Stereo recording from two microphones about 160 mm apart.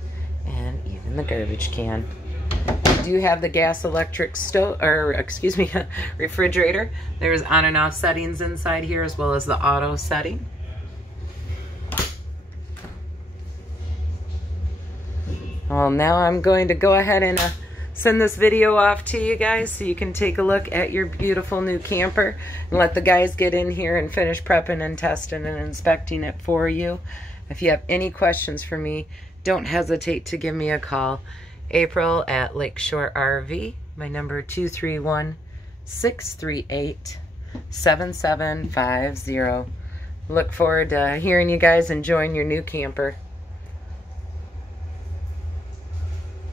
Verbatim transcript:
and even the garbage can. I do have the gas electric stove, or excuse me, refrigerator. There's on and off settings inside here, as well as the auto setting. Well, now I'm going to go ahead and uh, send this video off to you guys so you can take a look at your beautiful new camper and let the guys get in here and finish prepping and testing and inspecting it for you. If you have any questions for me, don't hesitate to give me a call. April at Lakeshore R V. My number two three one, six three eight, seven seven five zero. Look forward to hearing you guys enjoying your new camper.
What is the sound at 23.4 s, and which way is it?
Speech, 15° left (ahead or behind).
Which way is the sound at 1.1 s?
10° left (ahead or behind).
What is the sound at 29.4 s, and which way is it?
Speech, centre (ahead or behind).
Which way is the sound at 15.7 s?
15° left (ahead or behind).